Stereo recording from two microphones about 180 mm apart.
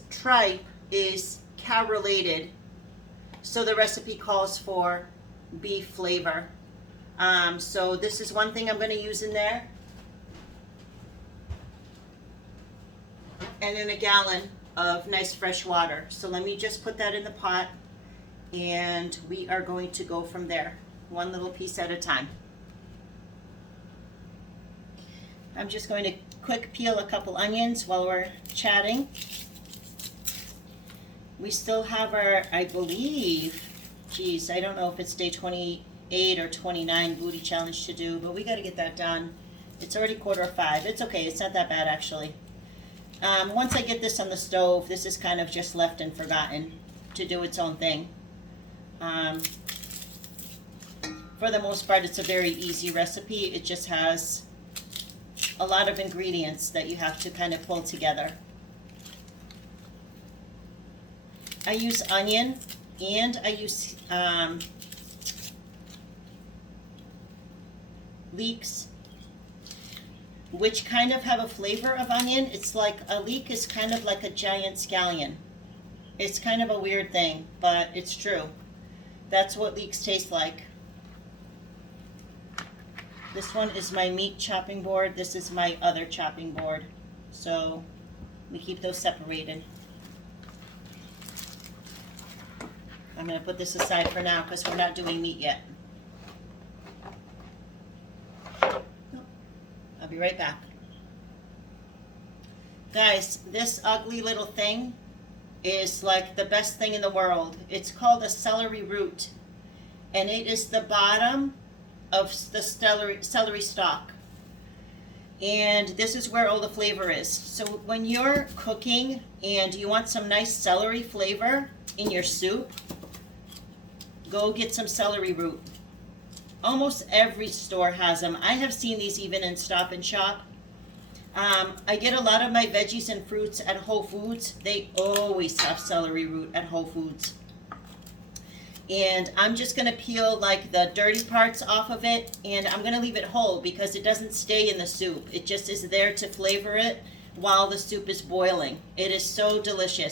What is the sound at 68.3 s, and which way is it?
A woman's voice, 40° right (ahead or behind).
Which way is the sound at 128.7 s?
40° right (ahead or behind).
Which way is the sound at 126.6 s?
40° right (ahead or behind).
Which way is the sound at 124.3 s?
40° right (ahead or behind).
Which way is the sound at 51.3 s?
40° right (ahead or behind).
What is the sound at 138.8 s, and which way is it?
A woman's voice, 40° right (ahead or behind).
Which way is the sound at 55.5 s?
40° right (ahead or behind).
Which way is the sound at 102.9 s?
40° right (ahead or behind).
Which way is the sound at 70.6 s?
40° right (ahead or behind).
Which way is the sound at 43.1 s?
40° right (ahead or behind).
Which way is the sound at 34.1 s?
40° right (ahead or behind).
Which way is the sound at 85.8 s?
40° right (ahead or behind).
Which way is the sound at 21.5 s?
15° right (ahead or behind).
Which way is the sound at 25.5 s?
40° right (ahead or behind).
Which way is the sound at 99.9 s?
45° right (ahead or behind).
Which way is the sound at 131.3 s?
40° right (ahead or behind).